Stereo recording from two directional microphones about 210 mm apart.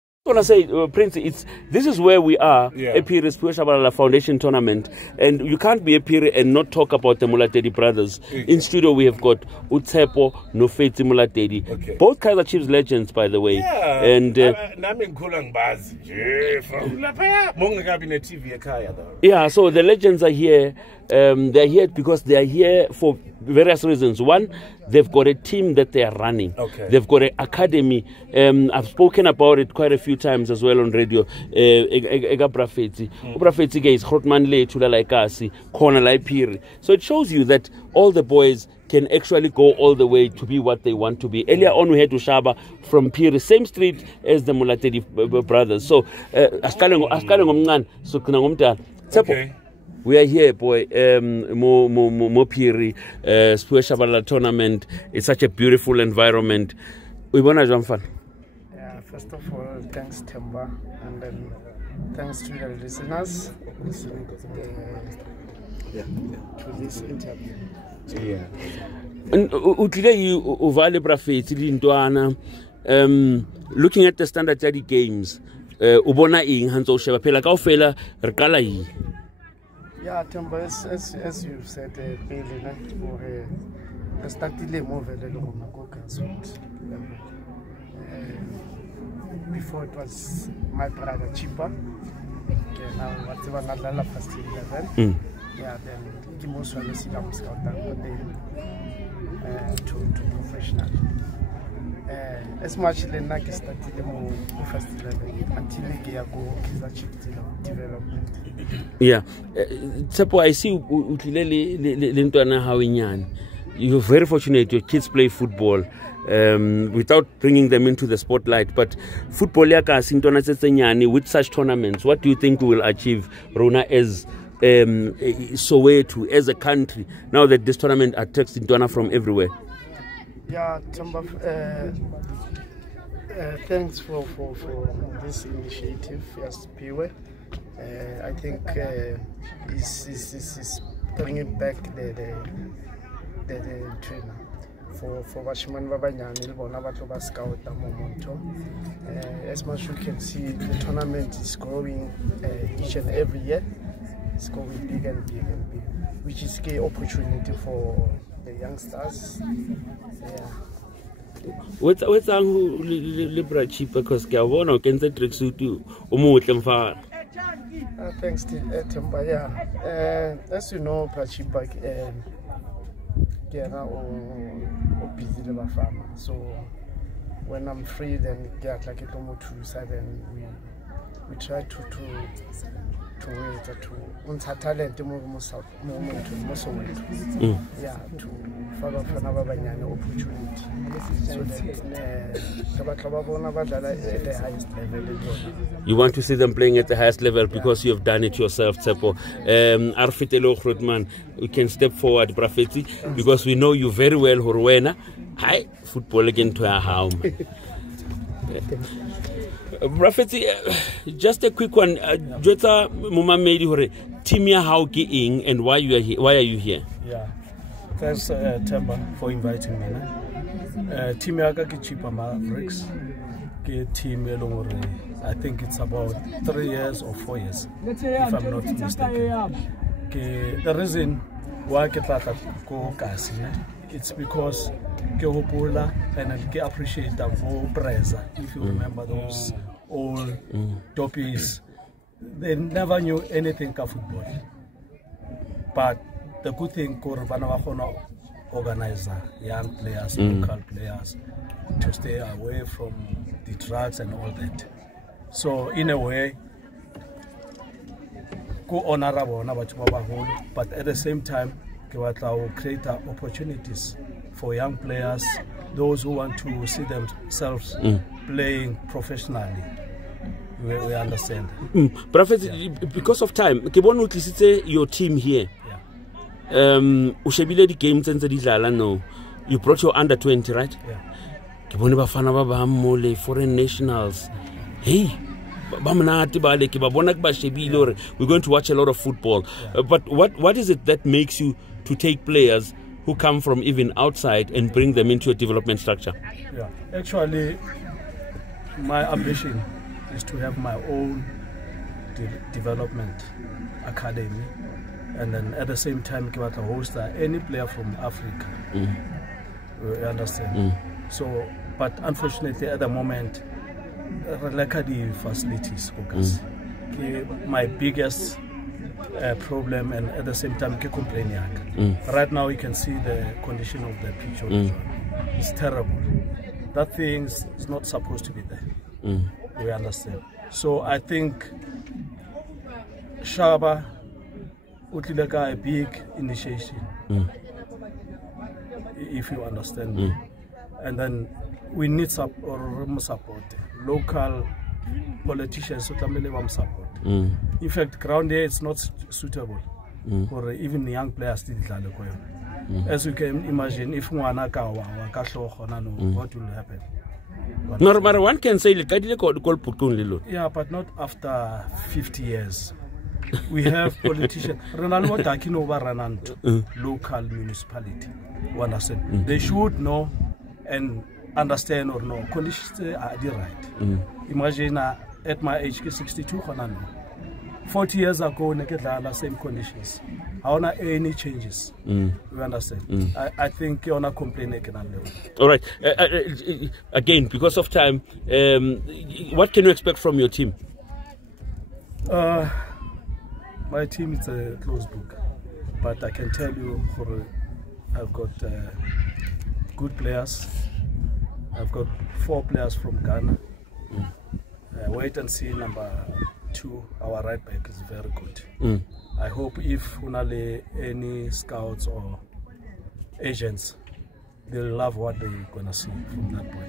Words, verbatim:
I want to say, uh, Prince, it's this is where we are, yeah. Epiri Siphiwe Tshabalala Foundation Tournament, and you can't be Epiri and not talk about the Mulatedi brothers. Exactly. In studio, we have got Utshepo, Nofeti Mulatedi. Okay. Both Kaizer Chiefs legends, by the way. Yeah. And uh, yeah, so the legends are here. Um, they're here because they are here for various reasons. One, they've got a team that they are running. Okay. They've got an academy. Um, I've spoken about it quite a few times as well on radio. Ega Brafeti. Brafeti is Hotman Le Chula Laikasi, Corner Laipiri. So it shows you that all the boys can actually go all the way to be what they want to be. Earlier on, we had to Shaba from Piri, same street as the Mulatedi brothers. So, okay. We are here, boy. Um, Mo Mo Mo Piri, uh, Siphiwe Tshabalala tournament. It's such a beautiful environment. We want to jump fun. Yeah, first of all, thanks Themba, and then thanks to the listeners listening to, the, yeah, yeah. to this interview. Yeah. And today you Uvale Brafeti Lindwana. Um, looking at the Standard thirty games, Ubona ing Hanzo Sheba Pela Kaufela Rekalai. Yeah, Themba, as, as, as you said, uh, Bailey, for the starting over the before it was my brother Chipa. Okay, now whatever Nadala first eleven. Yeah, then Kimos Wallace Scout to to professional. Uh, as much as like started the first eleven until they go Kaizer Chiefs development. Yeah, Tsepo, I see Lintwana Hawinyan. You're very fortunate your kids play football um, without bringing them into the spotlight. But football with such tournaments, what do you think we will achieve, Rona, as um, Soweto, as a country, now that this tournament attracts Intwana from everywhere? Yeah, Themba, uh, uh, thanks for, for, for this initiative, yes, Piwe. Uh, I think uh, this is bringing back the the, the, the trainer for for Vashiman Babanyani, Bonavatoba Scout Momonto. As much as you can see, the tournament is growing uh, each and every year. It's going big and big and big, which is a opportunity for the youngsters. Yeah. What's what's who Libra cheap because Gavono can say tricks to Umutemfa. Uh, thanks to uh, Themba. Yeah, uh, as you know, Prachipa, Gena or busy the farmer. So when I'm free, then get like a tomo to seven. We we try to to to wait to unta talent more South moment to Mosoweto. Yeah, to follow for another opportunity. So you want to see them playing at the highest level because you have done it yourself, Tsepo. Um, Arfitelo Khrutman, we can step forward, Brafeti, because we know you very well, Horwena. Hi, football again to our home. Brafeti, uh, just a quick one. Jota Muma made hore team ya how ki ing and why you are here? Why are you here? Yeah. Thanks, uh, Temba, for inviting me. Uh, team Yaga Kichipa Mavericks, team I think it's about three years or four years, if I'm not mistaken. The reason why I go Kasi, it's because Kehopola and I appreciate the whole Breza, if you remember those old Toppies. They never knew anything of football. But the good thing, Korvana organizer, young players, mm. local players, to stay away from the drugs and all that. So in a way, go honorable, but at the same time, create opportunities for young players, those who want to see themselves mm. playing professionally. We, we understand. Mm. Prophet, yeah. Because of time, your team here. Um, the games and no, you brought your under twenty, right? Yeah. Foreign nationals. Hey, we're going to watch a lot of football. Yeah. Uh, but what what is it that makes you to take players who come from even outside and bring them into a development structure? Yeah, actually, my ambition is to have my own de development academy. And then at the same time, give out a host any player from Africa. Mm. We understand. Mm. So, but unfortunately, at the moment, like the facilities, mm. my biggest uh, problem, and at the same time, complain. Mm. Right now, you can see the condition of the pitch. Mm. It's terrible. That thing is not supposed to be there. Mm. We understand. So I think Shaba Utilaka a big initiation, mm. if you understand me. Mm. And then we need support, support. Local politicians support. Mm. In fact, ground here is not suitable mm. for even young players. Mm. As you can imagine, if one mm. what will happen? No, but one can say, yeah, but not after fifty years. We have politicians, local municipality. Mm. They should know and understand or know. Conditions are the right. Mm. Imagine uh, at my age, sixty-two, forty years ago, I get the same conditions. I want any changes. Mm. You understand? Mm. I, I think you want to complain again. All right. Uh, uh, uh, again, because of time, um, what can you expect from your team? Uh, My team is a closed book, but I can tell you, for I've got uh, good players. I've got four players from Ghana. Mm. Uh, wait and see. Number two, our right back is very good. Mm. I hope if only any scouts or agents, they'll love what they're gonna see from that point.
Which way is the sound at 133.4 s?
5° right (ahead or behind).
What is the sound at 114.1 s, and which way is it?
Speech, 10° left (ahead or behind).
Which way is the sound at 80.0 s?
5° left (ahead or behind).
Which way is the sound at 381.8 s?
25° left (ahead or behind).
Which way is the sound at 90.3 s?
Centre (ahead or behind).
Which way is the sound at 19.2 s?
5° right (ahead or behind).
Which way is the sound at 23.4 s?
5° left (ahead or behind).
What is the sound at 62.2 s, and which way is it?
Speech, 5° left (ahead or behind).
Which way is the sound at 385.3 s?
20° left (ahead or behind).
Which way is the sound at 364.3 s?
5° left (ahead or behind).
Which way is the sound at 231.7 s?
10° left (ahead or behind).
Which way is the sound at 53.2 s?
25° left (ahead or behind).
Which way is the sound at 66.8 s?
45° right (ahead or behind).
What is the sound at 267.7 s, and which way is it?
Speech, 25° left (ahead or behind).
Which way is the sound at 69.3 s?
Centre (ahead or behind).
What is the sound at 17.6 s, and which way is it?
Speech, 55° right (ahead or behind).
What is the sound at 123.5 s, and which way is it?
Speech, 5° right (ahead or behind).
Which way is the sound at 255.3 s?
5° left (ahead or behind).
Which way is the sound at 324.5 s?
25° left (ahead or behind).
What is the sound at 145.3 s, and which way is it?
Speech, centre (ahead or behind).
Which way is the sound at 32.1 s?
5° left (ahead or behind).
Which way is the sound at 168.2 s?
5° left (ahead or behind).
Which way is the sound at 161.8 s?
30° left (ahead or behind).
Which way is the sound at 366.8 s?
5° left (ahead or behind).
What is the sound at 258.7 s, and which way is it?
A man's voice, 5° left (ahead or behind).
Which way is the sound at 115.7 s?
10° left (ahead or behind).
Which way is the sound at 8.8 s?
5° left (ahead or behind).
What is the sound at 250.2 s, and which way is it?
Speech, 20° left (ahead or behind).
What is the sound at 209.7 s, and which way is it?
Speech, 40° left (ahead or behind).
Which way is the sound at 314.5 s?
5° left (ahead or behind).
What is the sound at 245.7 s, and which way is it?
A man's voice, 10° left (ahead or behind).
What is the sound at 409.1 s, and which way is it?
Speech, 5° left (ahead or behind).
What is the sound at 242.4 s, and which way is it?
Speech, 5° left (ahead or behind).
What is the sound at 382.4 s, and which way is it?
Speech, 5° left (ahead or behind).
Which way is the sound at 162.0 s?
30° left (ahead or behind).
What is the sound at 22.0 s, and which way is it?
Speech, 15° left (ahead or behind).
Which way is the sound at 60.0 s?
5° left (ahead or behind).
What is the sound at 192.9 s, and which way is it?
Speech, 5° left (ahead or behind).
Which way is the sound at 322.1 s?
10° left (ahead or behind).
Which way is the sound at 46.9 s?
Centre (ahead or behind).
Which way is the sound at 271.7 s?
25° left (ahead or behind).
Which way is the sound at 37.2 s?
15° left (ahead or behind).